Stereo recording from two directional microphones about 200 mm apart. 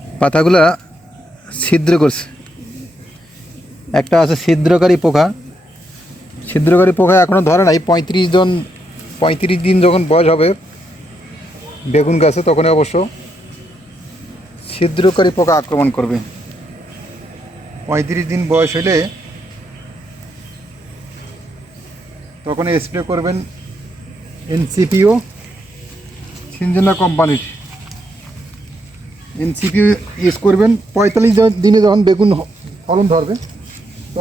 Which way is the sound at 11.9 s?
35° left (ahead or behind).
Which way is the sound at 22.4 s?
25° right (ahead or behind).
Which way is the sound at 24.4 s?
20° right (ahead or behind).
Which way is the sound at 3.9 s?
Centre (ahead or behind).